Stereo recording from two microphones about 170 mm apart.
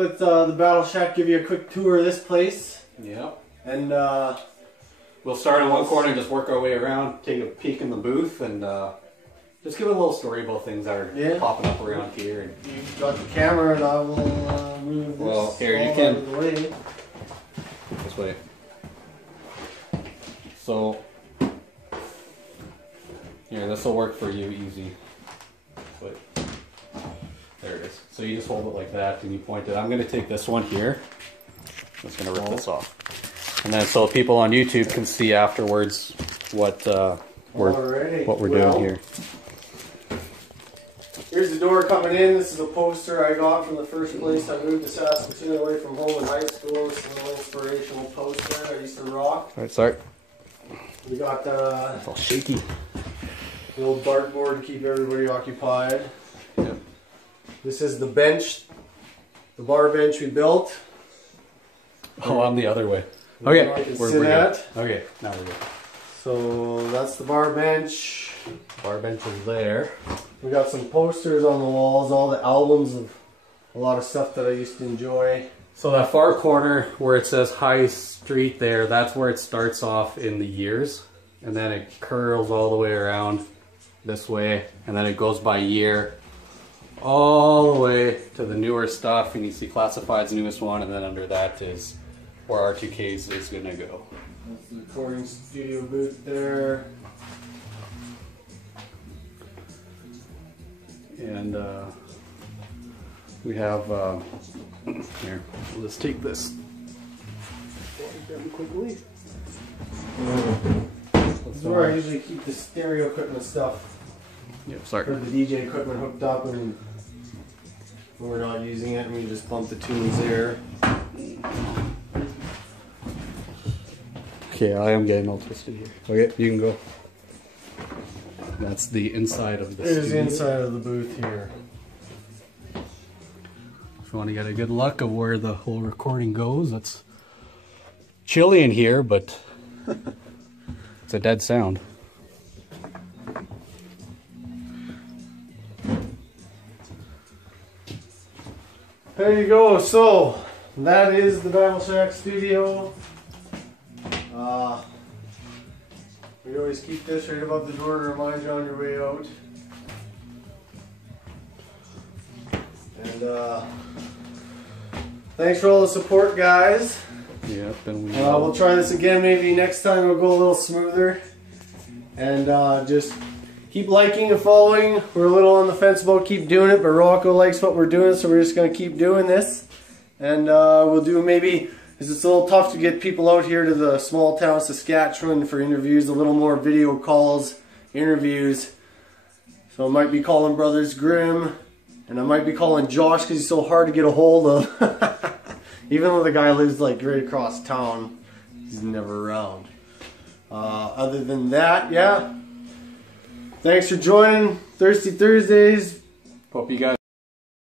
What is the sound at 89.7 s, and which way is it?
Speech, 30° left (ahead or behind).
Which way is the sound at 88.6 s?
Centre (ahead or behind).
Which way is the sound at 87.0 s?
30° right (ahead or behind).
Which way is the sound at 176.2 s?
5° left (ahead or behind).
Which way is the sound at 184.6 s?
Centre (ahead or behind).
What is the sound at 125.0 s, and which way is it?
Speech, 35° left (ahead or behind).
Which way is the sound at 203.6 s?
45° left (ahead or behind).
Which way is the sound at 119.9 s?
5° left (ahead or behind).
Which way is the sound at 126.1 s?
65° left (ahead or behind).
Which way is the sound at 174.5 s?
15° right (ahead or behind).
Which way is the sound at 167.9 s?
10° right (ahead or behind).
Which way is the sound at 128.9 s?
60° left (ahead or behind).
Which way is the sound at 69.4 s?
10° right (ahead or behind).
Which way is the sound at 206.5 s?
20° right (ahead or behind).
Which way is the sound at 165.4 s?
Centre (ahead or behind).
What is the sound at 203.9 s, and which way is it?
Speech, 25° left (ahead or behind).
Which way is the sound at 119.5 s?
10° right (ahead or behind).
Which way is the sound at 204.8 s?
10° left (ahead or behind).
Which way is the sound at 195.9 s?
10° left (ahead or behind).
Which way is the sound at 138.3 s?
50° left (ahead or behind).